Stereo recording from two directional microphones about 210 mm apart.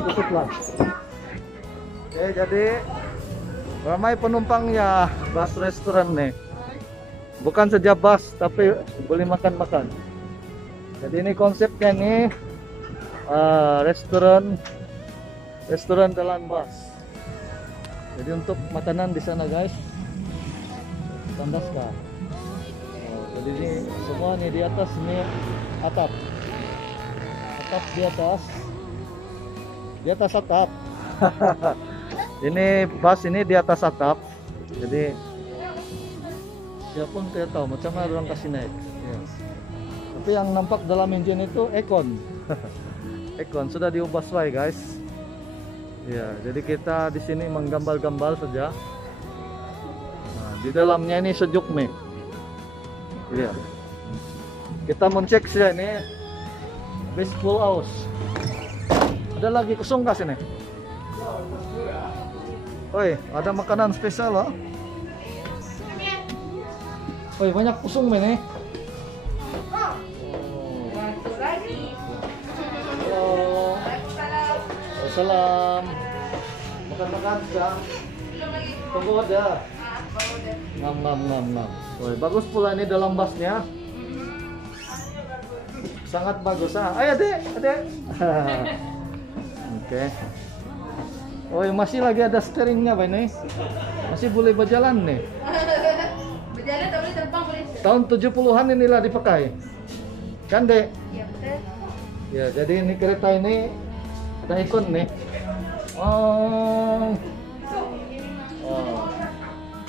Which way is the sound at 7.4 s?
Centre (ahead or behind).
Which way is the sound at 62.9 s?
Centre (ahead or behind).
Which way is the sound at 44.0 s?
10° left (ahead or behind).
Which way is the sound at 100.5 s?
50° right (ahead or behind).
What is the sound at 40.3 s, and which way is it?
Speech, 20° left (ahead or behind).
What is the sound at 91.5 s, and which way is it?
Speech, centre (ahead or behind).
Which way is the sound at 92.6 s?
30° right (ahead or behind).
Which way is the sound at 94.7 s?
50° right (ahead or behind).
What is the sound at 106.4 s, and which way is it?
Music, 15° right (ahead or behind).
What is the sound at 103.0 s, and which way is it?
Speech, 30° right (ahead or behind).